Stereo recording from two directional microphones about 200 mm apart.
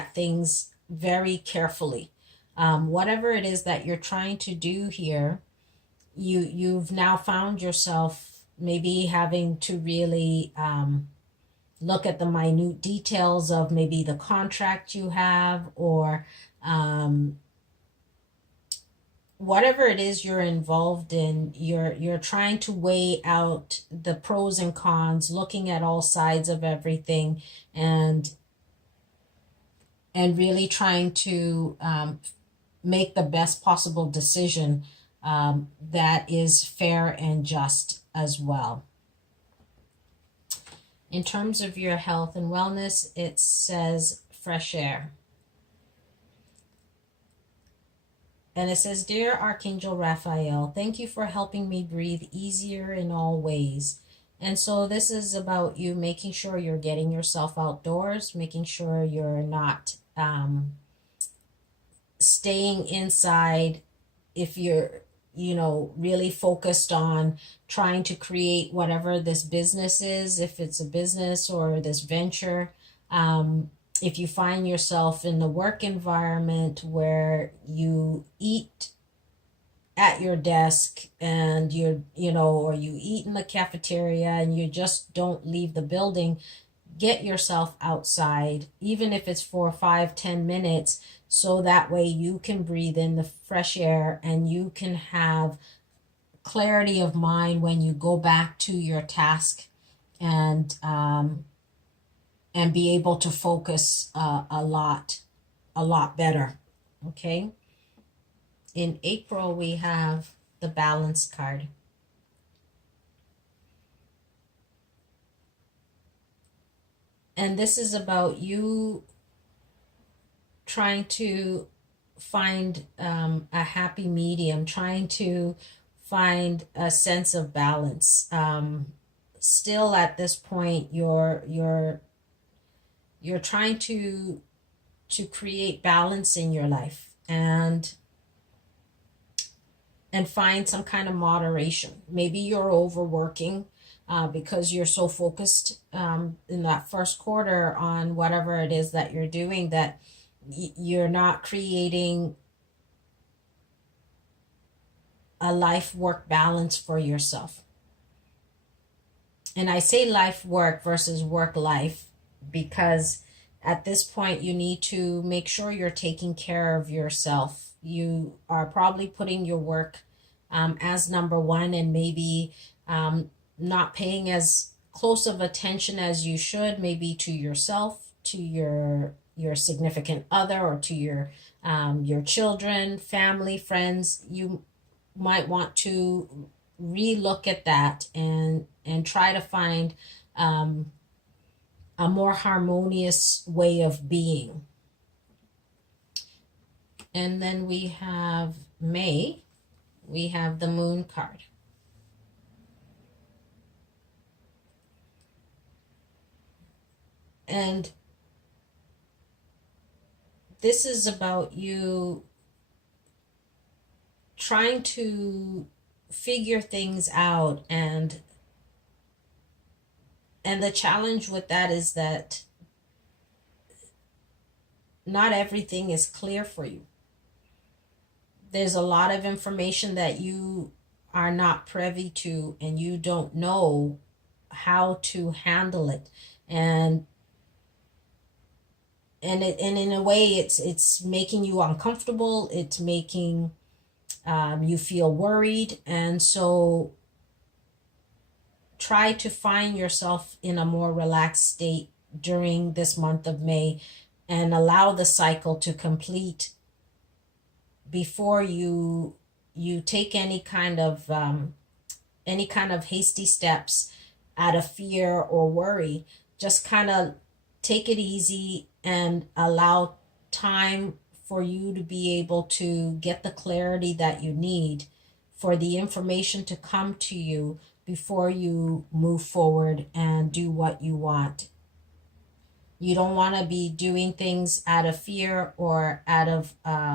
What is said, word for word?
things very carefully. Um, whatever it is that you're trying to do here, you, you've now found yourself maybe having to really um, look at the minute details of maybe the contract you have, or um, whatever it is you're involved in. You're, you're trying to weigh out the pros and cons, looking at all sides of everything, and and really trying to um, make the best possible decision um, that is fair and just as well. In terms of your health and wellness, it says fresh air. And it says, Dear Archangel Raphael, thank you for helping me breathe easier in all ways. And so this is about you making sure you're getting yourself outdoors, making sure you're not um, staying inside. If you're, you know, really focused on trying to create whatever this business is, if it's a business or this venture, um, if you find yourself in the work environment where you eat at your desk and you're, you know, or you eat in the cafeteria and you just don't leave the building, get yourself outside, even if it's for five, ten minutes, so that way you can breathe in the fresh air and you can have clarity of mind when you go back to your task, and um, and be able to focus uh, a lot, a lot better. Okay. In April, we have the Balance card. And this is about you trying to find um, a happy medium, trying to find a sense of balance. Um, still at this point, you're, you're, you're trying to, to create balance in your life, and and find some kind of moderation. Maybe you're overworking uh, because you're so focused um, in that first quarter on whatever it is that you're doing that y you're not creating a life-work balance for yourself. And I say life-work versus work-life because at this point you need to make sure you're taking care of yourself. You are probably putting your work um, as number one, and maybe um, not paying as close of attention as you should, maybe to yourself, to your your significant other, or to your um, your children, family, friends. You might want to relook at that and and try to find um, a more harmonious way of being. And then we have May, we have the Moon card. And this is about you trying to figure things out, and and the challenge with that is that not everything is clear for you. There's a lot of information that you are not privy to, and you don't know how to handle it. And and it and in a way it's it's making you uncomfortable, it's making um, you feel worried, and so try to find yourself in a more relaxed state during this month of May and allow the cycle to complete before you you take any kind of um, any kind of hasty steps out of fear or worry. Just kind of take it easy and allow time for you to be able to get the clarity that you need, for the information to come to you before you move forward and do what you want. You don't want to be doing things out of fear or out of uh,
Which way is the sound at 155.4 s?
35° right (ahead or behind).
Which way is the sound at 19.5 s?
30° right (ahead or behind).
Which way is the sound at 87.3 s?
35° right (ahead or behind).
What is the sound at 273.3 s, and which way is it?
Speech, 35° right (ahead or behind).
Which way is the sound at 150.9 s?
35° right (ahead or behind).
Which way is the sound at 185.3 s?
30° right (ahead or behind).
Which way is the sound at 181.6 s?
35° right (ahead or behind).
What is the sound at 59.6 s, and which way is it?
Speech, 30° right (ahead or behind).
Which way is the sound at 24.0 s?
30° right (ahead or behind).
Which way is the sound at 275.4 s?
35° right (ahead or behind).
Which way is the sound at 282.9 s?
30° right (ahead or behind).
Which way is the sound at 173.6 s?
35° right (ahead or behind).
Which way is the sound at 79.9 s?
35° right (ahead or behind).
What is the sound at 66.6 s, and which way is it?
Speech, 30° right (ahead or behind).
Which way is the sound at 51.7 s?
30° right (ahead or behind).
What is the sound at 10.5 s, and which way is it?
Speech, 30° right (ahead or behind).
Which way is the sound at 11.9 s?
30° right (ahead or behind).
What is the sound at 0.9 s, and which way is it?
Speech, 30° right (ahead or behind).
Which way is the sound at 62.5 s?
35° right (ahead or behind).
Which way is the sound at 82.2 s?
30° right (ahead or behind).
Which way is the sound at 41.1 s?
30° right (ahead or behind).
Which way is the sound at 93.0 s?
30° right (ahead or behind).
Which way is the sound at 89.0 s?
35° right (ahead or behind).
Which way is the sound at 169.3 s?
35° right (ahead or behind).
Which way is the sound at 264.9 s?
30° right (ahead or behind).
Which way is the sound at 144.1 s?
30° right (ahead or behind).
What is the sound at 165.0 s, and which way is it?
Speech, 30° right (ahead or behind).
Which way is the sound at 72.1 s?
35° right (ahead or behind).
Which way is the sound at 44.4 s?
30° right (ahead or behind).